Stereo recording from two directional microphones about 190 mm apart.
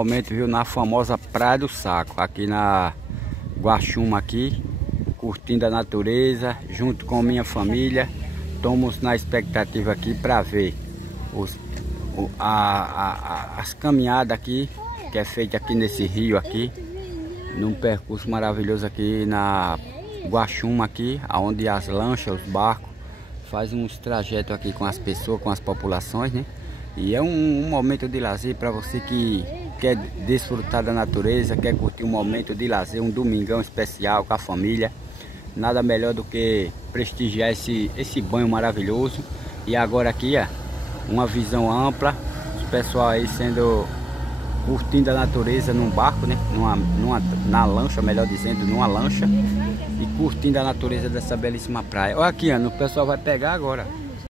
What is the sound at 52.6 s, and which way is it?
Speech, 25° right (ahead or behind).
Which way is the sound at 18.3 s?
10° right (ahead or behind).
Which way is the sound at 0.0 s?
10° right (ahead or behind).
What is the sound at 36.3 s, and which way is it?
Speech, 10° right (ahead or behind).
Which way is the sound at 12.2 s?
10° right (ahead or behind).